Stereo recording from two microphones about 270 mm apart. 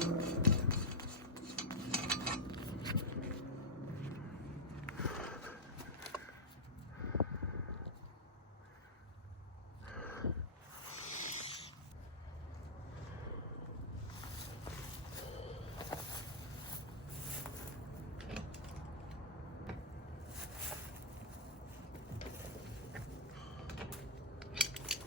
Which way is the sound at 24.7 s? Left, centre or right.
Centre.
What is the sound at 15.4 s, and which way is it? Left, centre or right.
Walk, centre.